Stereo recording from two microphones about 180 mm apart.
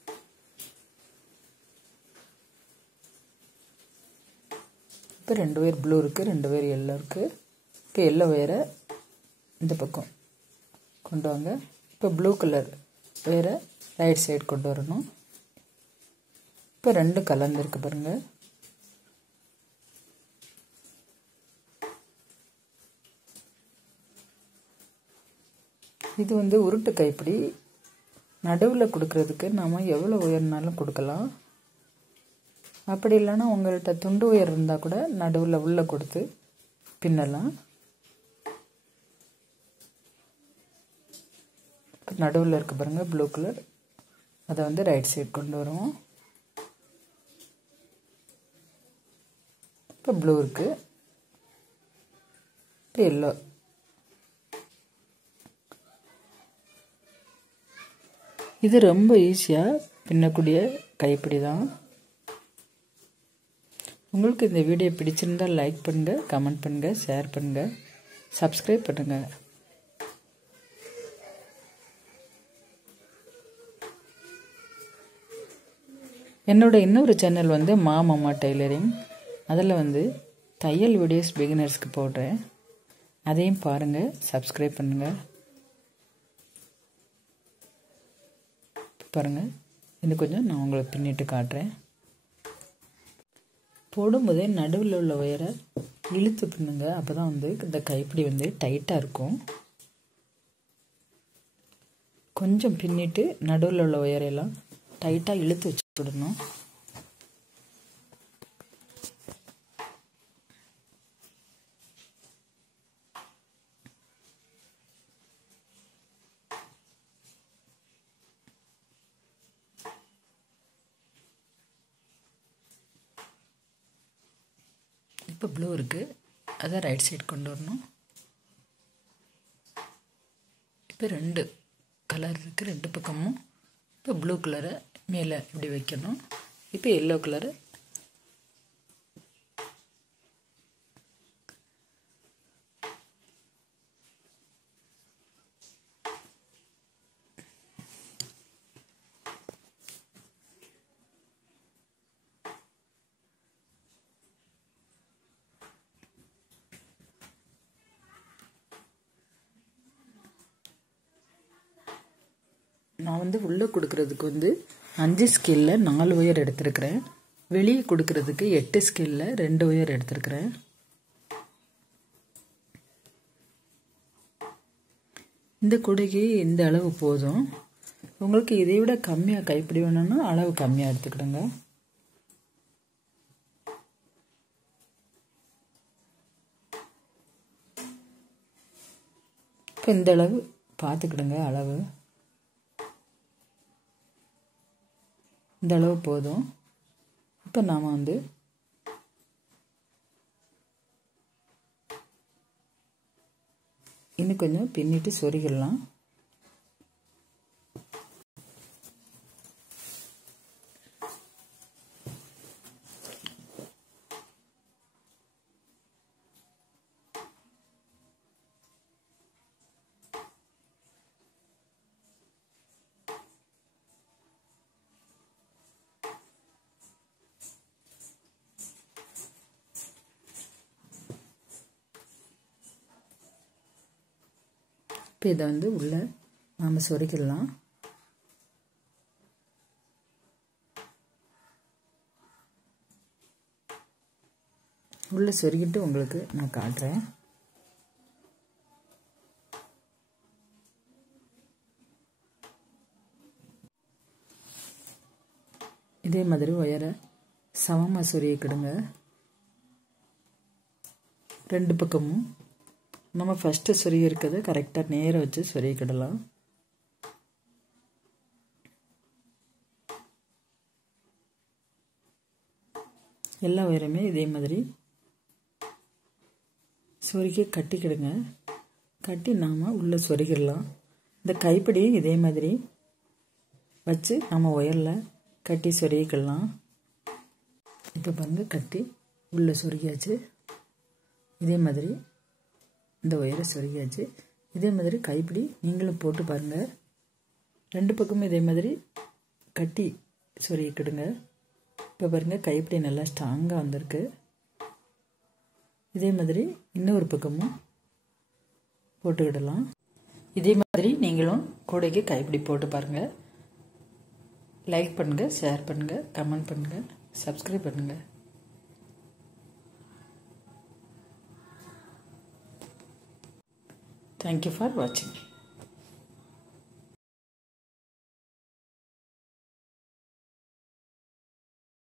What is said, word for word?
இப்போ ரெண்டு wire blue இருக்குது, ரெண்டு ஒயர் எல்லோ இருக்குது. இப்போ எல்லோ ஒயரை இந்த பக்கம் கொண்டு வாங்க. இப்போ ப்ளூ கலர் ஒயரை ரைட் சைடு கொண்டு வரணும். இப்போ ரெண்டு கலந்துருக்கு பாருங்கள். இது வந்து உருட்டு கைப்பிடி. நடுவில் கொடுக்கறதுக்கு நாம் எவ்வளோ உயர்னாலும் கொடுக்கலாம். அப்படி இல்லைன்னா உங்கள்கிட்ட துண்டு உயர் இருந்தால் கூட நடுவில் உள்ளே கொடுத்து பின்னலாம். இப்போ நடுவில் இருக்க பாருங்கள் ப்ளூ கலர், அதை வந்து ரைட் சைடு கொண்டு வருவோம். இப்போ ப்ளூ இருக்குது, இப்போ எல்லோ. இது ரொம்ப ஈஸியாக பின்னக்கூடிய கைப்பிடி தான். உங்களுக்கு இந்த வீடியோ பிடிச்சிருந்தால் லைக் பண்ணுங்கள், கமெண்ட் பண்ணுங்கள், ஷேர் பண்ணுங்கள், சப்ஸ்கிரைப் பண்ணுங்கள். என்னோட இன்னொரு சேனல் வந்து மாமாமா டெய்லரிங். அதில் வந்து தையல் வீடியோஸ் பிகினர்ஸ்க்கு போடுறேன். அதையும் பாருங்கள், சப்ஸ்கிரைப் பண்ணுங்கள். பாருங்கள், இது கொஞ்சம் நான் உங்களுக்கு பின்னிட்டு காட்டுறேன். போடும்போதே நடுவில் உள்ள ஒயரை இழுத்து பின்னுங்க. அப்போ தான் வந்து இந்த கைப்பிடி வந்து டைட்டாக இருக்கும். கொஞ்சம் பின்னிட்டு நடுவில் உள்ள ஒயரெல்லாம் டைட்டாக இழுத்து வச்சு விடணும். இப்போ ப்ளூ இருக்குது, அதை ரைட் சைடு கொண்டு வரணும். இப்போ ரெண்டு கலர் இருக்குது, ரெண்டு பக்கமும். இப்போ ப்ளூ கலரை மேலே இப்படி வைக்கணும். இப்போ எல்லோ கலரு நான் வந்து உள்ளே கொடுக்கறதுக்கு வந்து அஞ்சு ஸ்கேலில் நாலு ஒயர் எடுத்துருக்கிறேன். வெளியே கொடுக்கறதுக்கு எட்டு ஸ்கேலில் ரெண்டு ஒயர் எடுத்துருக்கிறேன். இந்த கொடிக்கு இந்த அளவு போதும். உங்களுக்கு இதை விட கம்மியாக கைப்பிடி வேணும்னா அளவு கம்மியாக எடுத்துக்கிடுங்க. இப்போ இந்த அளவு பார்த்துக்கிடுங்க, அளவு இந்த அளவு போதும். இப்போ நாம் வந்து இன்னும் கொஞ்சம் பின்னிட்டு சொருகிடலாம். இப்போ இதை வந்து உள்ளே நாம் சொருகிடலாம். உள்ளே சொருகிட்டு உங்களுக்கு நான் காட்டுறேன். இதே மாதிரி ஒயரை சமமாக சொருகிக்கிடுங்க ரெண்டு பக்கமும். நம்ம ஃபஸ்ட்டு சொருகி இருக்கிறது கரெக்டாக நேராக வச்சு சொருகிக்கிடலாம். எல்லா ஒயருமே இதே மாதிரி சொருகி கட்டிக்கிடுங்க. கட்டி நாம் உள்ளே சொருகிடலாம். இந்த கைப்பிடியும் இதே மாதிரி வச்சு நம்ம ஒயரில் கட்டி சொருகிக்கலாம். இப்போ பாருங்க, கட்டி உள்ளே சொருகியாச்சு. இதே மாதிரி இந்த ஒயரை சொருகியாச்சு. இதே மாதிரி கைப்பிடி நீங்களும் போட்டு பாருங்கள். ரெண்டு பக்கமும் இதே மாதிரி கட்டி சொருகிக்கிடுங்க. இப்போ பாருங்கள், கைப்பிடி நல்லா ஸ்ட்ராங்காக வந்திருக்கு. இதே மாதிரி இன்னொரு பக்கமும் போட்டுக்கிடலாம். இதே மாதிரி நீங்களும் கூடைக்கு கைப்பிடி போட்டு பாருங்கள். லைக் பண்ணுங்கள், ஷேர் பண்ணுங்கள், கமெண்ட் பண்ணுங்கள், சப்ஸ்கிரைப் பண்ணுங்கள். Thank you for watching.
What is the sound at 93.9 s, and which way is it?
A woman's voice, 5° right (ahead or behind).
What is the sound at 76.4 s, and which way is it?
A woman's voice, 5° right (ahead or behind).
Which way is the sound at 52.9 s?
10° right (ahead or behind).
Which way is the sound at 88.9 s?
5° right (ahead or behind).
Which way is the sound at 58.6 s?
Centre (ahead or behind).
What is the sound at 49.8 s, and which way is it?
Speech, 10° right (ahead or behind).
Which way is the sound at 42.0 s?
10° right (ahead or behind).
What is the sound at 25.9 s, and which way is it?
Speech, 10° right (ahead or behind).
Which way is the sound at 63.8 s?
10° right (ahead or behind).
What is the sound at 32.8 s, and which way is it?
Speech, 10° right (ahead or behind).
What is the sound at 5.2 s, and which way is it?
A woman's voice, 15° right (ahead or behind).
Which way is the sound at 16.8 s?
15° right (ahead or behind).